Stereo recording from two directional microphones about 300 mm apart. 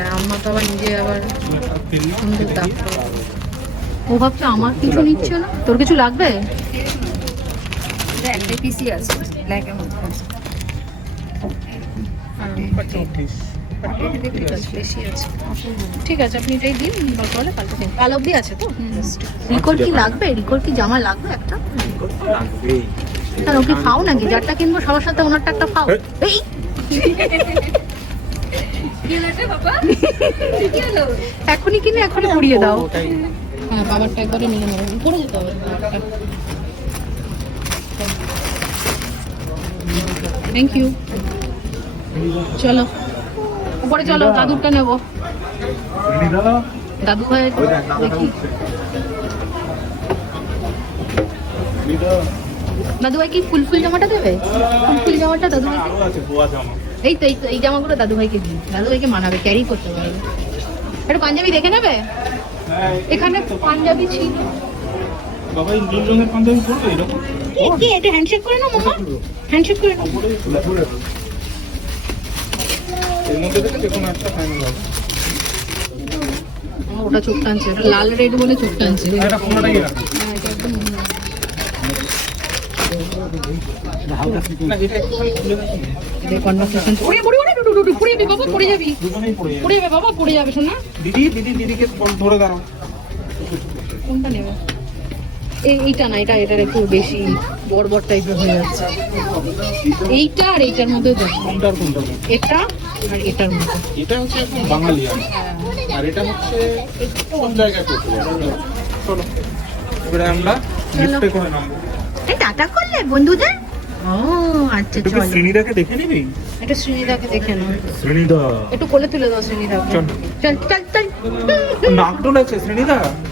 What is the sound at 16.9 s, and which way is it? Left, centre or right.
Speech, right.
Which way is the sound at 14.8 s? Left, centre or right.
Centre.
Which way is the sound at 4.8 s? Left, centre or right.
Centre.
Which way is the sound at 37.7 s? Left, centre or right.
Centre.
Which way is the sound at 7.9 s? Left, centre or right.
Centre.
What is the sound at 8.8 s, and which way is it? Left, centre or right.
Speech, centre.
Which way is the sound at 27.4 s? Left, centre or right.
Centre.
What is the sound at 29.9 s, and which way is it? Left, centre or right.
Speech, centre.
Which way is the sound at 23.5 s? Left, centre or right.
Centre.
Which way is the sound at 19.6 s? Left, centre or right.
Centre.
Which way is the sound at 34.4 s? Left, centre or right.
Centre.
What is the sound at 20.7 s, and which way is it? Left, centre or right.
Speech, centre.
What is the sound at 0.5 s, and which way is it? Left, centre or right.
Speech, centre.